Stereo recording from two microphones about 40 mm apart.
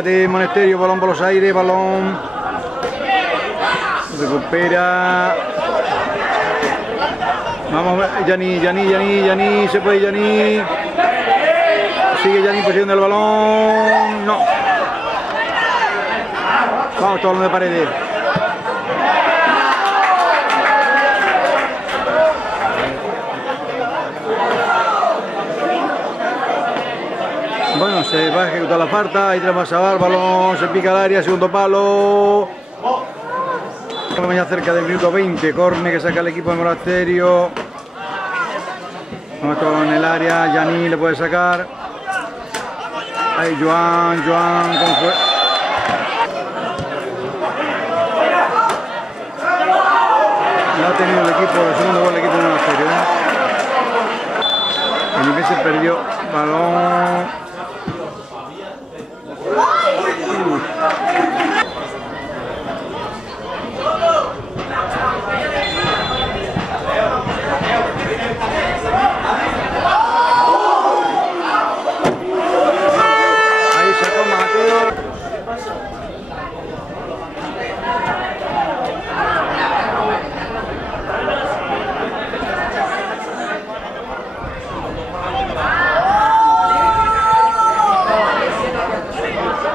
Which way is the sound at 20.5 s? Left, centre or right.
Right.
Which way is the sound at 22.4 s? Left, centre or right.
Right.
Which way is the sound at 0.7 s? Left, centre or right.
Centre.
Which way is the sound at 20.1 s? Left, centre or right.
Right.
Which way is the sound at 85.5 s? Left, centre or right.
Right.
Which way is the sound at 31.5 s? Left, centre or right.
Centre.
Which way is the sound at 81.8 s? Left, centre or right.
Centre.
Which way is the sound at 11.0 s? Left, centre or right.
Right.